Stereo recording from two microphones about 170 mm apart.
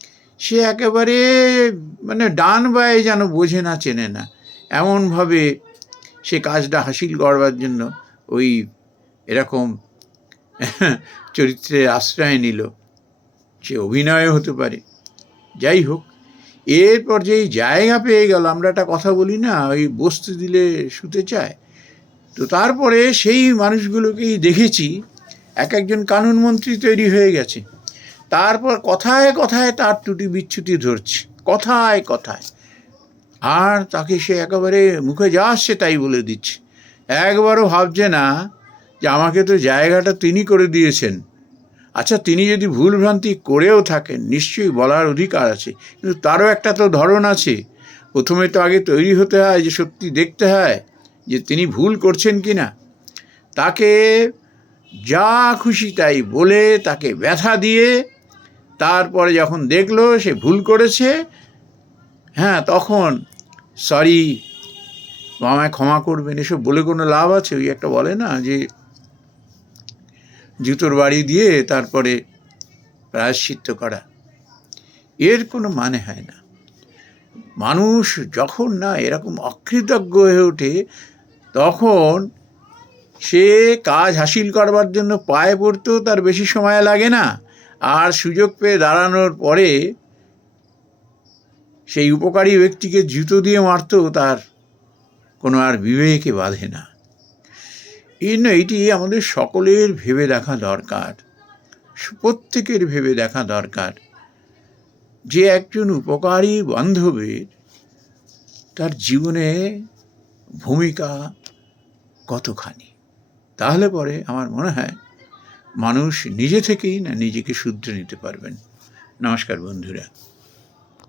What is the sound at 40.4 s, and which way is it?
Speech, 10° right (ahead or behind).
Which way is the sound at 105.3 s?
10° right (ahead or behind).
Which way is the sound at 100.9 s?
10° right (ahead or behind).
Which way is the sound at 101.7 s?
10° right (ahead or behind).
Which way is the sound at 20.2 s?
10° right (ahead or behind).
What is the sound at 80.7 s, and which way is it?
Speech, 10° right (ahead or behind).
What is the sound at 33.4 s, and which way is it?
Speech, 10° right (ahead or behind).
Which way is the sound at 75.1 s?
10° right (ahead or behind).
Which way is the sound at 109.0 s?
10° right (ahead or behind).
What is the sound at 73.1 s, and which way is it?
Speech, 10° right (ahead or behind).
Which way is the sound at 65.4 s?
10° right (ahead or behind).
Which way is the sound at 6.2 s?
5° right (ahead or behind).